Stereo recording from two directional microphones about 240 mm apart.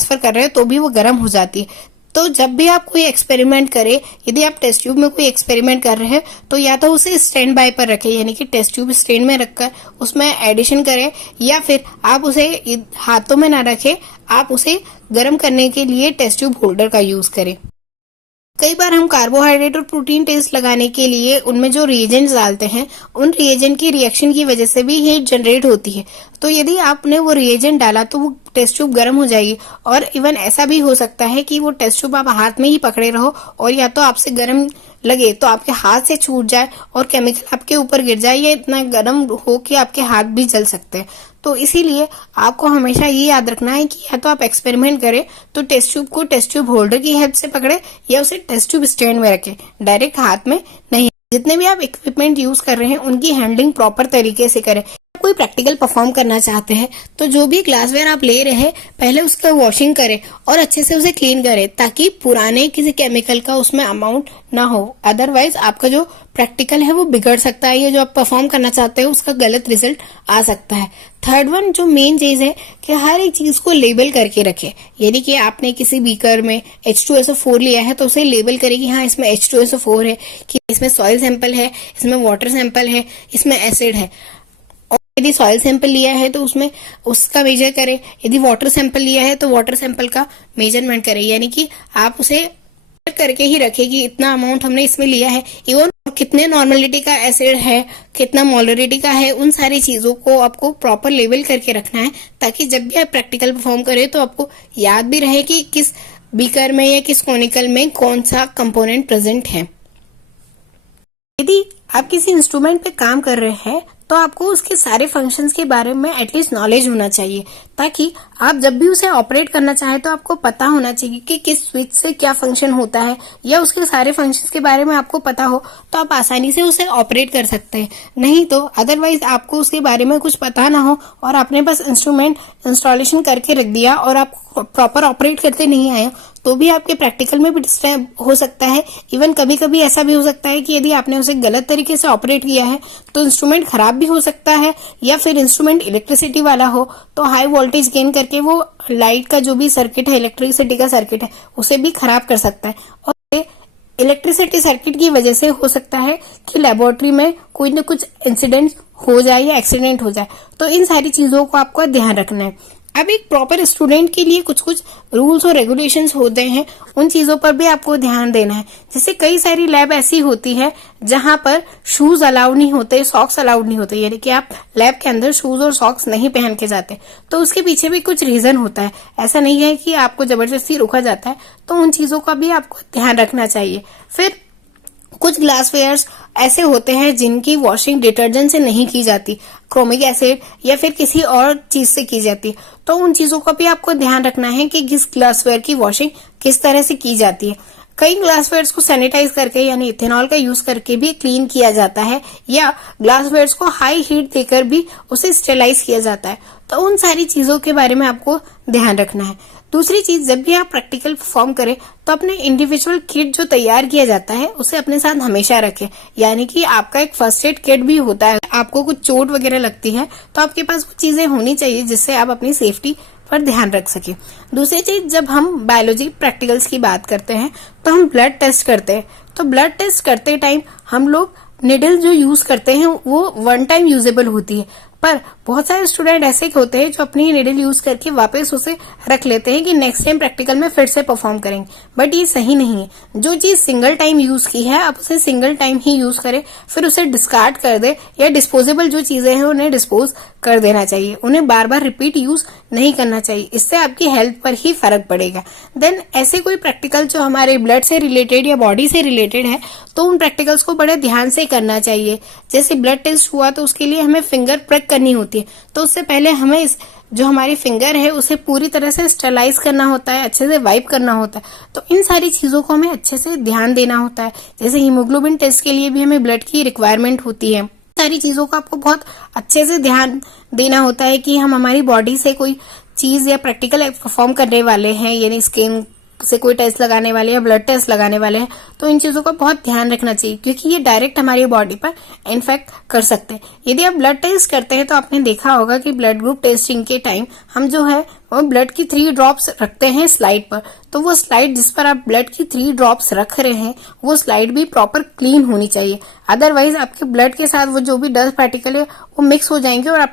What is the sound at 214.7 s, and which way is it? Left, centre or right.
A woman's voice, left.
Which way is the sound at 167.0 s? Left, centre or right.
Left.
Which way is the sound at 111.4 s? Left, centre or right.
Left.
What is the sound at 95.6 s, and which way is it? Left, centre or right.
A woman's voice, left.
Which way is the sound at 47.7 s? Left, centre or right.
Left.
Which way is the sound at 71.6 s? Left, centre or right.
Left.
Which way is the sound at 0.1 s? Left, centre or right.
Left.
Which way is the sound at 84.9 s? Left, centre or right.
Left.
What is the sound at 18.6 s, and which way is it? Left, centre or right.
Speech, left.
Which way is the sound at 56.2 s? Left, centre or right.
Left.